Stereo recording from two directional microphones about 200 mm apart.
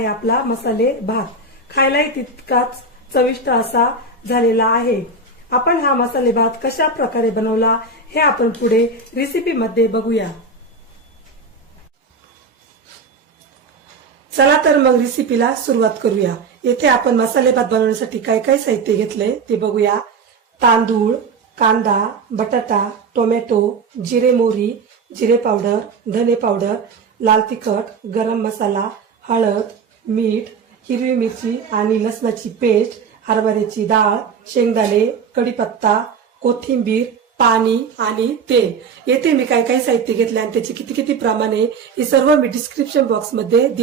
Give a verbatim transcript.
आपला मसाले भात खायलाही तितकाच चविष्ट असा झालेला आहे। आपण हा मसाले भात कशा प्रकारे बनवला हे आपण पुढे रेसिपी मध्ये बघूया। चला तर मग रेसिपीला सुरुवात करूया। येथे आपण मसाले भात बनवण्यासाठी काय काय साहित्य घेतले ते बघूया। तांदूळ, कांदा, बटाटा, टोमॅटो, जिरे मोहरी, जिरे पावडर, धने पावडर, लाल तिखट, गरम मसाला, हळद, मीठ, हिरवी मिरची आणि लसणाची पेस्ट, हरभऱ्याची डाळ, शेंगदाणे, कढीपत्ता, कोथिंबीर, पाणी आणि तेल। येथे मी काय काय साहित्य घेतले आणि त्याचे किती किती प्रमाण आहे हे सर्व मी डिस्क्रिप्शन बॉक्स मध्ये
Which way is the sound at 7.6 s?
55° left (ahead or behind).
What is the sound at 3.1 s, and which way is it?
Speech, 55° left (ahead or behind).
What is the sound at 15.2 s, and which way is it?
A woman's voice, 55° right (ahead or behind).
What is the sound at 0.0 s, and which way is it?
A woman's voice, 55° left (ahead or behind).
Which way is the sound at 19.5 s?
55° right (ahead or behind).